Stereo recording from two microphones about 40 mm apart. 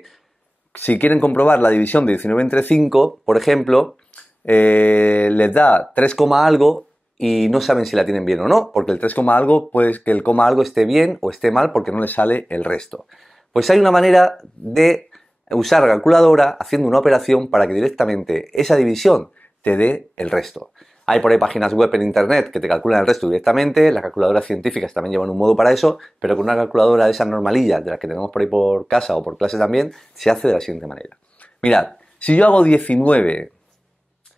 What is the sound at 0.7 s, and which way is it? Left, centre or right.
Speech, left.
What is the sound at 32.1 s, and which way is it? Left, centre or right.
Speech, left.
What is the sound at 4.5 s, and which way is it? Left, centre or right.
Speech, left.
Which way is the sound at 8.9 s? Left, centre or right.
Left.